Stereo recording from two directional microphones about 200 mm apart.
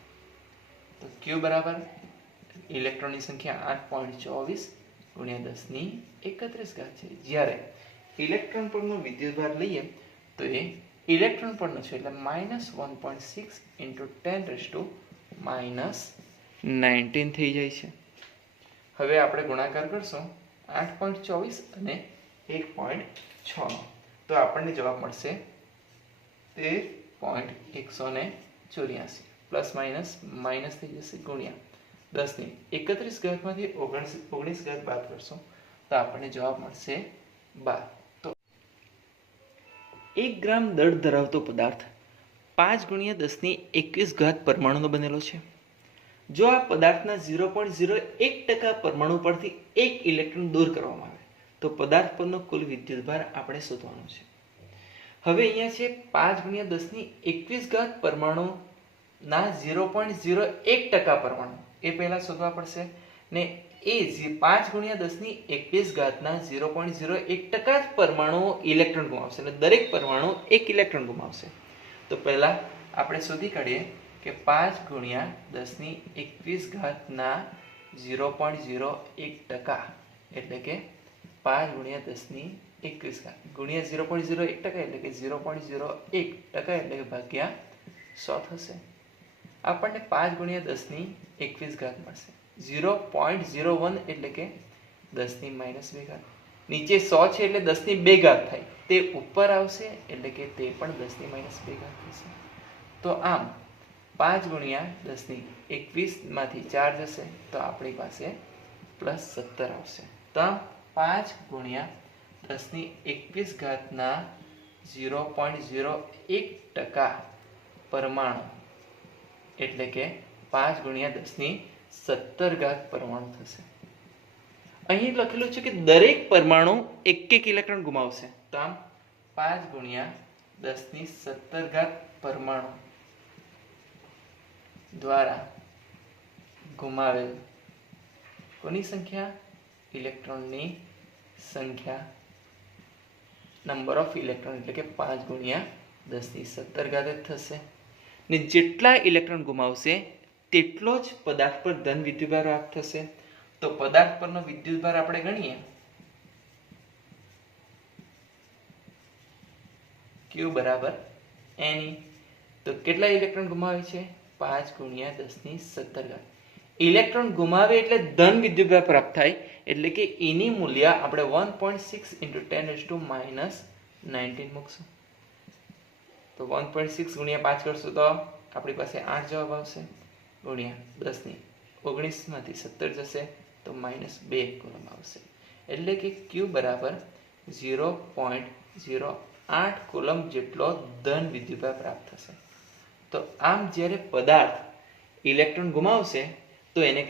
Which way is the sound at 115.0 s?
25° right (ahead or behind).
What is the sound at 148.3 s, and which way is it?
A man's voice, 35° right (ahead or behind).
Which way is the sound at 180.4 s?
25° right (ahead or behind).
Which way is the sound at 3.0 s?
25° right (ahead or behind).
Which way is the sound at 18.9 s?
30° right (ahead or behind).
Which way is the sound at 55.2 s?
30° right (ahead or behind).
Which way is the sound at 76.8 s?
15° right (ahead or behind).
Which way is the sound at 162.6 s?
30° right (ahead or behind).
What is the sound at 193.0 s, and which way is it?
Speech, 25° right (ahead or behind).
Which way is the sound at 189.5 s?
25° right (ahead or behind).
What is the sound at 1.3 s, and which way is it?
Speech, 25° right (ahead or behind).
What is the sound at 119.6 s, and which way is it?
Speech, 25° right (ahead or behind).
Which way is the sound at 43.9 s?
35° right (ahead or behind).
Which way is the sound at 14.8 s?
15° right (ahead or behind).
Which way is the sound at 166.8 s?
25° right (ahead or behind).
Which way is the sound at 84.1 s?
20° right (ahead or behind).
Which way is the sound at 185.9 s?
25° right (ahead or behind).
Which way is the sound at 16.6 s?
40° right (ahead or behind).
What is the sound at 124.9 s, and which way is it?
Speech, 25° right (ahead or behind).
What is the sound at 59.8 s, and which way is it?
Speech, 25° right (ahead or behind).